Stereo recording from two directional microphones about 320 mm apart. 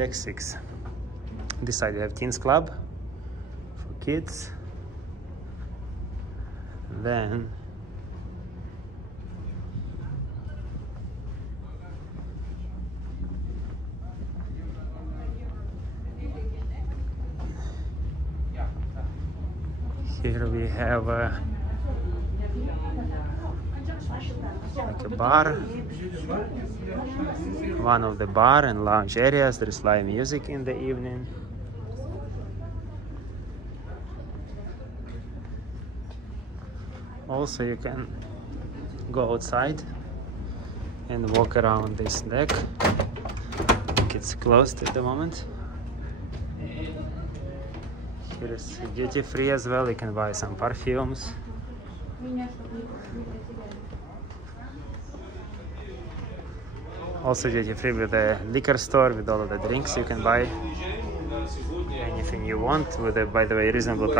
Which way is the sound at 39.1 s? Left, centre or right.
Centre.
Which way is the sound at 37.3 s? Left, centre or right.
Centre.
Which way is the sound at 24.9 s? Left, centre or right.
Centre.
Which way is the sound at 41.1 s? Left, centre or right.
Centre.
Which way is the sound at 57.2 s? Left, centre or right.
Centre.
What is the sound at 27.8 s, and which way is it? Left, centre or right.
Speech, centre.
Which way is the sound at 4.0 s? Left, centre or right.
Centre.